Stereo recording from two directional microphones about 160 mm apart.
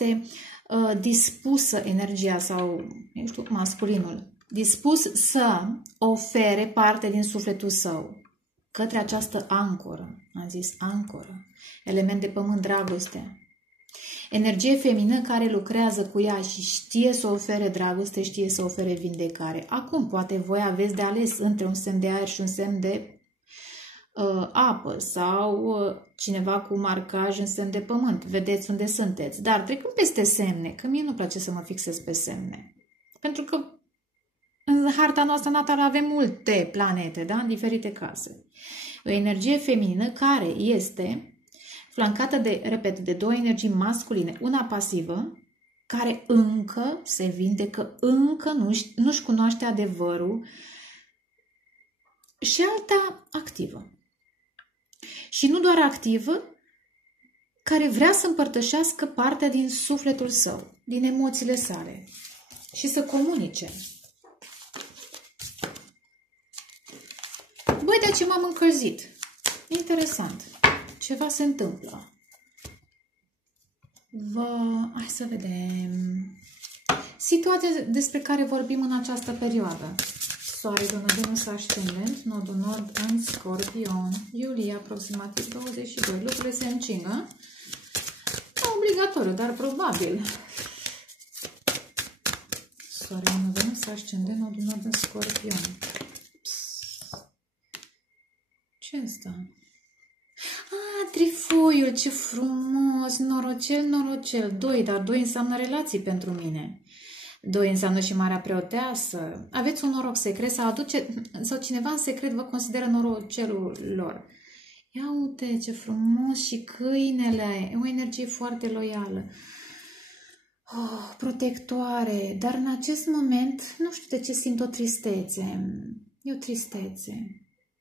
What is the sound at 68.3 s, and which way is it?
Speech, 55° right (ahead or behind).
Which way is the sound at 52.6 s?
50° right (ahead or behind).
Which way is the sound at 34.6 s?
45° right (ahead or behind).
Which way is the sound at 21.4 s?
45° right (ahead or behind).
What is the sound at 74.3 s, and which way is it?
Speech, 55° right (ahead or behind).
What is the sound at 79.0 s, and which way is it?
Speech, 25° right (ahead or behind).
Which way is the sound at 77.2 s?
50° right (ahead or behind).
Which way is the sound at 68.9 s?
30° right (ahead or behind).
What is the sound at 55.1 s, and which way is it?
A woman's voice, 45° right (ahead or behind).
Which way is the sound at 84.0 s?
30° right (ahead or behind).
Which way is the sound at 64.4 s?
30° right (ahead or behind).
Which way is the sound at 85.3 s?
25° right (ahead or behind).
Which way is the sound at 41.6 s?
45° right (ahead or behind).